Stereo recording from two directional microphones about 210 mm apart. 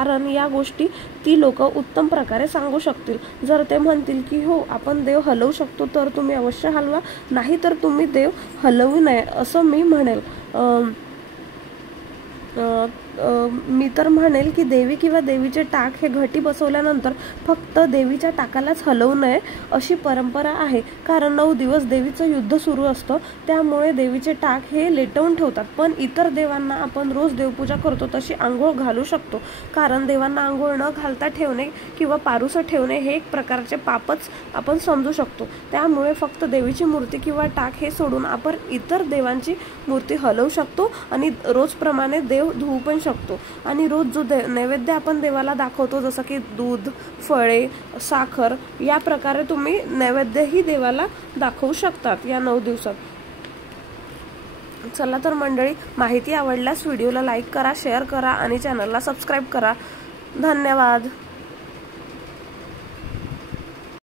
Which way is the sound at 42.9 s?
20° right (ahead or behind).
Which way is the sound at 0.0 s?
30° right (ahead or behind).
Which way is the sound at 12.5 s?
35° right (ahead or behind).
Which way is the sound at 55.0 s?
20° right (ahead or behind).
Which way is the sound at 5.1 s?
40° right (ahead or behind).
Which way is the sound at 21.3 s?
30° right (ahead or behind).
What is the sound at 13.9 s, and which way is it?
Speech, 35° right (ahead or behind).